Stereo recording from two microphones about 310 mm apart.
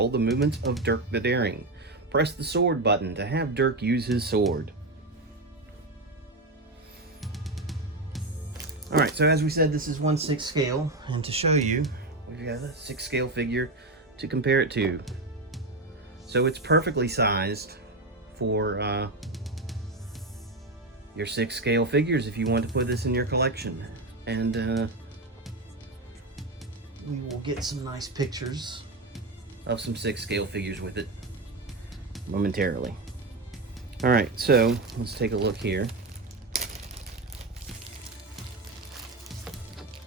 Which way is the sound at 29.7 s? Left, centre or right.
Right.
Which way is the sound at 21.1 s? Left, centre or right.
Right.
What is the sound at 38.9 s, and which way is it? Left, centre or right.
Music, centre.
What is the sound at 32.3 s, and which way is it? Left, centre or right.
Speech, right.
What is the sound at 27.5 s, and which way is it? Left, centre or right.
Speech, centre.